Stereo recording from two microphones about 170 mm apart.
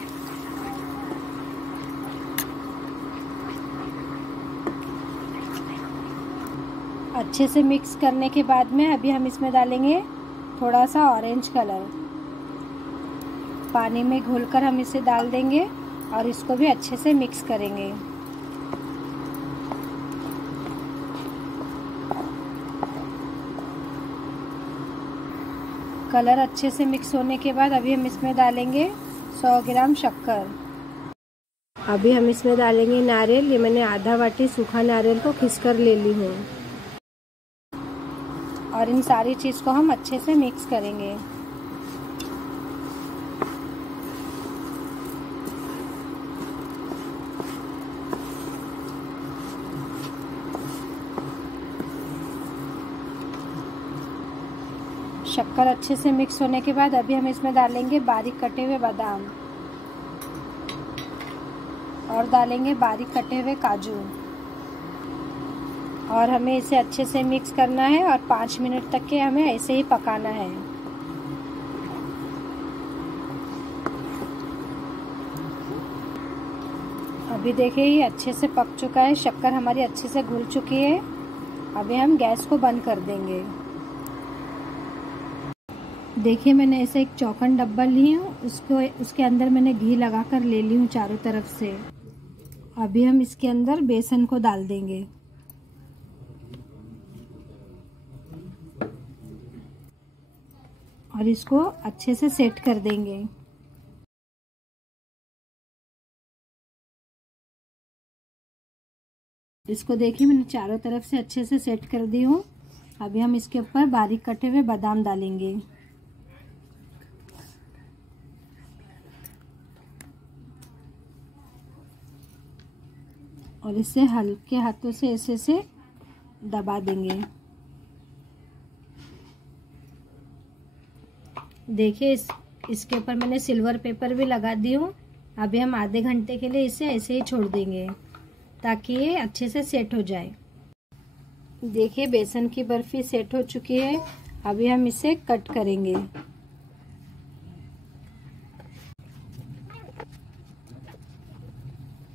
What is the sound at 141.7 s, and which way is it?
A woman's voice, centre (ahead or behind).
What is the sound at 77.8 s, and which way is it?
A woman's voice, 10° right (ahead or behind).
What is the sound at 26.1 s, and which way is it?
A woman's voice, centre (ahead or behind).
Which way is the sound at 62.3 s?
5° right (ahead or behind).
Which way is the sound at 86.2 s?
5° right (ahead or behind).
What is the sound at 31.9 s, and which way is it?
Speech, 15° left (ahead or behind).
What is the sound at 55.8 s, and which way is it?
A woman's voice, 40° left (ahead or behind).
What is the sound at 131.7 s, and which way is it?
A woman's voice, centre (ahead or behind).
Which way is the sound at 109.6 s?
Centre (ahead or behind).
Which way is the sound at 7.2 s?
Centre (ahead or behind).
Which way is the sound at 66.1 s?
Centre (ahead or behind).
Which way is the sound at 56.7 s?
10° right (ahead or behind).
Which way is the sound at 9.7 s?
5° right (ahead or behind).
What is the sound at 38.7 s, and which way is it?
A woman's voice, centre (ahead or behind).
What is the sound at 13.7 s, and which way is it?
A woman's voice, centre (ahead or behind).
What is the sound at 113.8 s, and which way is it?
A woman's voice, 15° right (ahead or behind).